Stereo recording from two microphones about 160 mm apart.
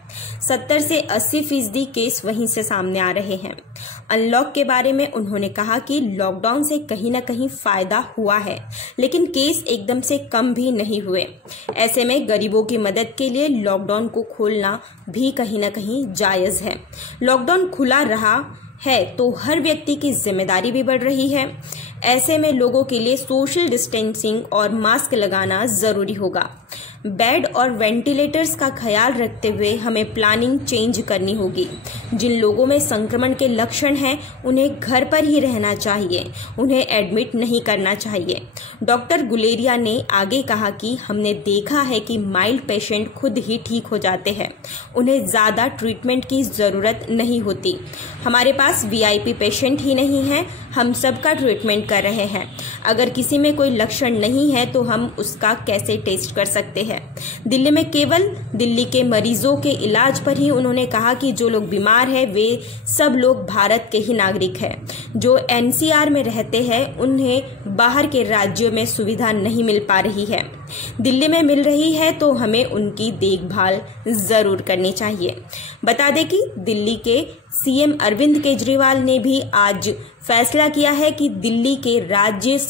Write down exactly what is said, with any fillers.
सत्तर से अस्सी फीसदी केस वहीं से सामने आ रहे हैं। अनलॉक के बारे में उन्होंने कहा कि लॉकडाउन से कहीं ना कहीं फायदा हुआ है, लेकिन केस एकदम से कम भी नहीं हुए। ऐसे में गरीबों की मदद के लिए लॉकडाउन को खोलना भी कहीं ना कहीं जायज़ है। लॉकडाउन खुला रहा है तो हर व्यक्ति की जिम्मेदारी भी बढ़ रही है। ऐसे में लोगों के लिए सोशल डिस्टेंसिंग और मास्क लगाना ज़रूरी होगा। बेड और वेंटिलेटर्स का ख्याल रखते हुए हमें प्लानिंग चेंज करनी होगी। जिन लोगों में संक्रमण के लक्षण हैं उन्हें घर पर ही रहना चाहिए, उन्हें एडमिट नहीं करना चाहिए। डॉक्टर गुलेरिया ने आगे कहा कि हमने देखा है कि माइल्ड पेशेंट खुद ही ठीक हो जाते हैं, उन्हें ज़्यादा ट्रीटमेंट की ज़रूरत नहीं होती। हमारे पास वीआईपी पेशेंट ही नहीं है, हम सबका ट्रीटमेंट कर रहे हैं। अगर किसी में कोई लक्षण नहीं है तो हम उसका कैसे टेस्ट कर सकते हैं। दिल्ली में केवल दिल्ली के मरीजों के इलाज पर ही उन्होंने कहा कि जो लोग बीमार हैं वे सब लोग भारत के ही नागरिक हैं। जो एनसीआर में रहते हैं उन्हें बाहर के राज्यों में सुविधा नहीं मिल पा रही है, दिल्ली में मिल रही है तो हमें उनकी देखभाल जरूर करनी चाहिए। बता दें कि दिल्ली के सीएम अरविंद केजरीवाल ने भी आज फैसला किया है कि दिल्ली के राज्य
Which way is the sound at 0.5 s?
40° left (ahead or behind).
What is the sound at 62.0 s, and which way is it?
A woman's voice, 45° left (ahead or behind).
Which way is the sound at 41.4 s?
45° left (ahead or behind).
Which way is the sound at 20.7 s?
45° left (ahead or behind).